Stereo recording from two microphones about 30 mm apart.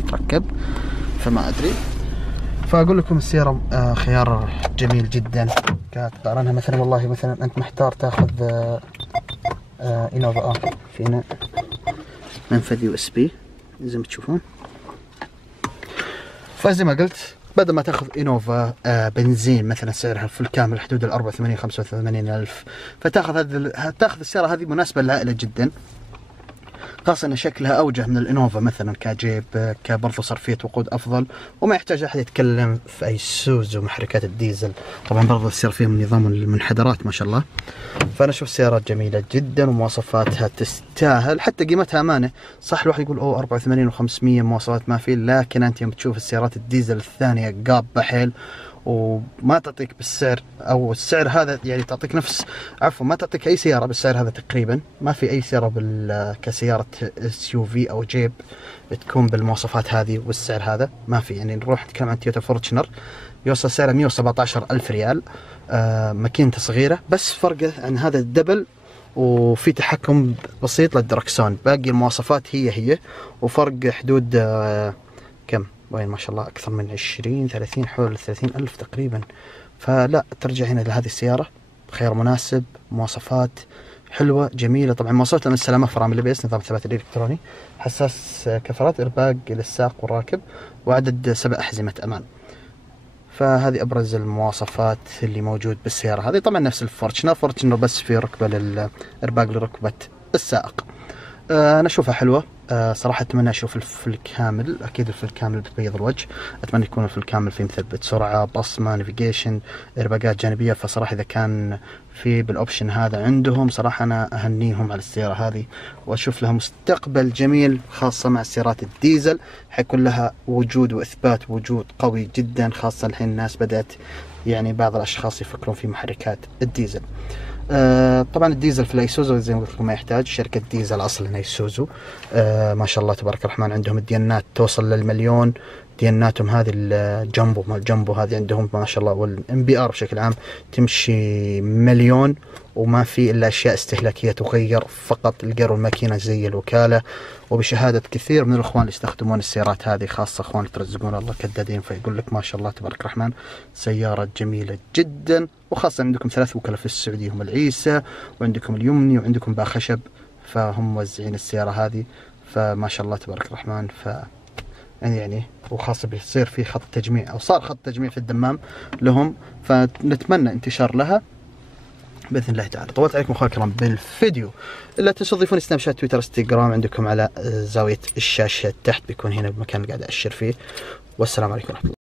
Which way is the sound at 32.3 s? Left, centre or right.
Centre.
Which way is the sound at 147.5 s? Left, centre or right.
Right.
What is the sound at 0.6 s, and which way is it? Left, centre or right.
Vehicle, right.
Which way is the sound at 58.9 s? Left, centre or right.
Centre.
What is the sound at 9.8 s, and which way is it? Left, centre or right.
Speech, left.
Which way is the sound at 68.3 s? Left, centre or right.
Centre.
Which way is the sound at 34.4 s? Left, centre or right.
Right.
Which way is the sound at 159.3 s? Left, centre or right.
Right.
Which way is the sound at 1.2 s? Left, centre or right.
Centre.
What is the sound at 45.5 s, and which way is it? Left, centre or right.
Speech, centre.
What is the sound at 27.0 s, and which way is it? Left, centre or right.
Speech, right.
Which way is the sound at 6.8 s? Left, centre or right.
Left.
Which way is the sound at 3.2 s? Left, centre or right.
Left.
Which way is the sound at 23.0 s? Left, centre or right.
Centre.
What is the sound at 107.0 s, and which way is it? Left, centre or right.
Speech, right.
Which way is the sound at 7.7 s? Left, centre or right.
Left.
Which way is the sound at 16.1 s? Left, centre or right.
Centre.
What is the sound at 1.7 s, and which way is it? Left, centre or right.
Speech, centre.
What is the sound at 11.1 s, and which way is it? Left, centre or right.
Vehicle, centre.